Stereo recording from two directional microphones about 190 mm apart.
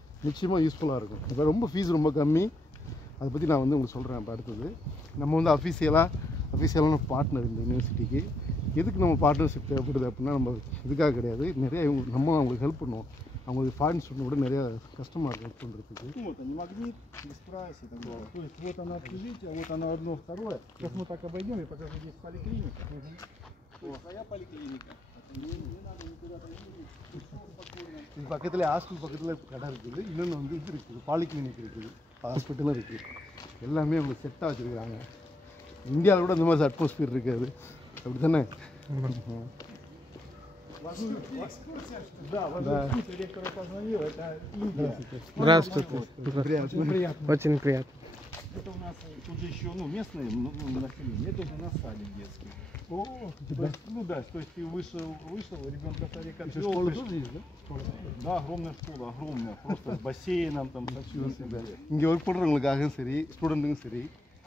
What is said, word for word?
நிச்சயமாக யூஸ்ஃபுல்லாக இருக்கும். இப்போ ரொம்ப ஃபீஸ் ரொம்ப கம்மி, அதை பற்றி நான் வந்து உங்களுக்கு சொல்கிறேன். இப்போ அடுத்தது நம்ம வந்து அஃபீஷியலாக அஃபீஷியலான பார்ட்னர் இந்த யூனிவர்சிட்டிக்கு. எதுக்கு நம்ம பார்ட்னர்ஷிப் தேவைப்படுது அப்படின்னா நம்ம இதுக்காக கிடையாது, நிறைய இவங்க நம்ம அவங்களுக்கு ஹெல்ப் பண்ணுவோம். அவங்களுக்கு ஃபாரின் ஸ்டூடெண்ட் விட நிறையா கஷ்டமாக இருக்கும் ஹெல்ப் பண்ணுறதுக்கு. Вот они могли без прайса, там, то есть вот оно общежитие, а вот оно одно, второе. Сейчас мы так обойдем, я покажу, здесь поликлиника. То есть своя поликлиника. Не надо никуда поехать. இது பக்கத்தில் ஹாஸ்பிட்டல் பக்கத்தில் கடை இருக்குது. இன்னொன்று வந்து இது இருக்குது, பாலிகிளினிக் இருக்குது, ஹாஸ்பிட்டலும் இருக்குது. எல்லாமே உங்களுக்கு செட்டாக வச்சுருக்காங்க. இந்தியாவில் கூட இந்த மாதிரி அட்மாஸ்பியர் இருக்காது, அப்படி தானே? Здравствуйте. Очень приятно. Это у нас тут же еще, ну, местные, ну, население. Это у нас садик детский. О, то есть, ну да, то есть ты вышел, вышел, ребенка садика отвел. Школа тоже есть, да? Да, огромная школа, огромная, просто с бассейном, там, со всем. இங்கே ஒர்க் பண்ணுறவங்களுக்காகவும் சரி, ஸ்டூடெண்ட்டுக்கும் சரி,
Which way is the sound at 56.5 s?
15° left (ahead or behind).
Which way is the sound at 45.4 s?
20° right (ahead or behind).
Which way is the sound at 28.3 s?
5° right (ahead or behind).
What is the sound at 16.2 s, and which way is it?
Speech, 45° left (ahead or behind).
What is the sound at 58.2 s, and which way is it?
Speech, 5° left (ahead or behind).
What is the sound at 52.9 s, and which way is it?
Speech, 10° left (ahead or behind).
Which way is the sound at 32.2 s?
15° right (ahead or behind).